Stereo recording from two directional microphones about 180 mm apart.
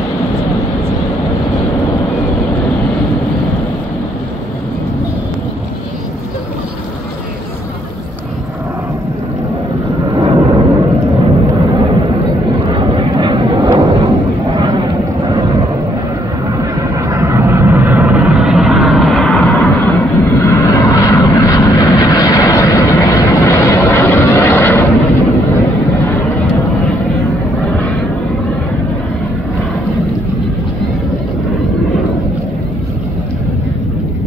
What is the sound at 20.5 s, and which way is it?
Vehicle, 15° left (ahead or behind).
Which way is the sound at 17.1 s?
15° right (ahead or behind).